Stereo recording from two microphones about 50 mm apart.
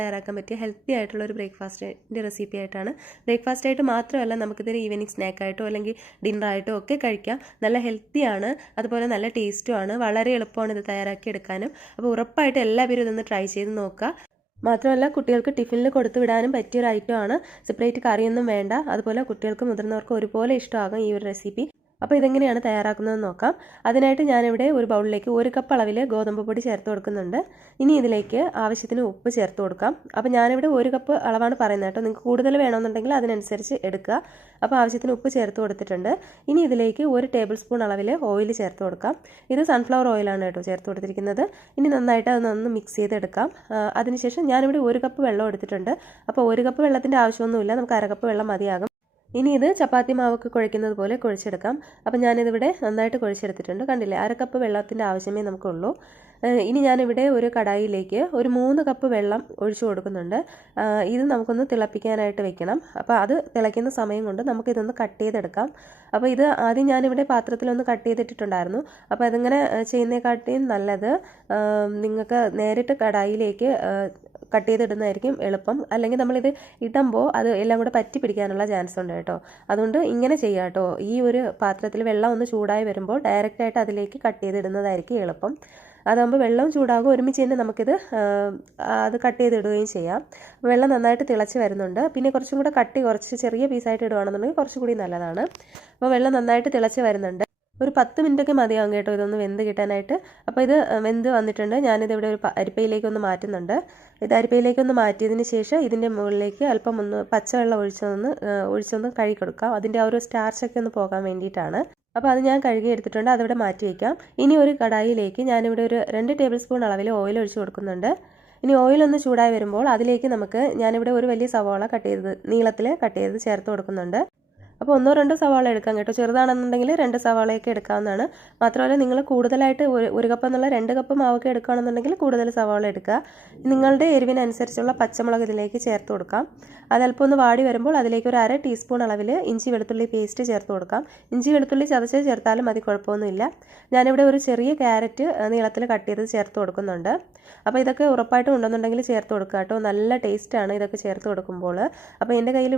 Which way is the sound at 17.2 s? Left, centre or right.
Right.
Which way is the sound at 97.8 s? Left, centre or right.
Right.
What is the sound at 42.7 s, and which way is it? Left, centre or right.
Speech, right.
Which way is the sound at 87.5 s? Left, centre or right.
Right.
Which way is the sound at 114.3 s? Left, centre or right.
Right.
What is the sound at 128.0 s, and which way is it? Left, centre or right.
A woman's voice, right.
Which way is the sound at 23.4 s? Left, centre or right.
Right.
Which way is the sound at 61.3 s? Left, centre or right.
Right.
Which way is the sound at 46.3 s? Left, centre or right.
Right.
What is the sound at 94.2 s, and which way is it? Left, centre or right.
A woman's voice, right.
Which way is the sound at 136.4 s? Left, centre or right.
Right.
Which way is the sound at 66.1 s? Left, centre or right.
Right.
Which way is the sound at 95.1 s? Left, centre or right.
Centre.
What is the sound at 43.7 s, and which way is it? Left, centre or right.
Speech, right.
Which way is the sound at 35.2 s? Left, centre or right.
Right.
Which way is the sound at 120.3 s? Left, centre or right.
Right.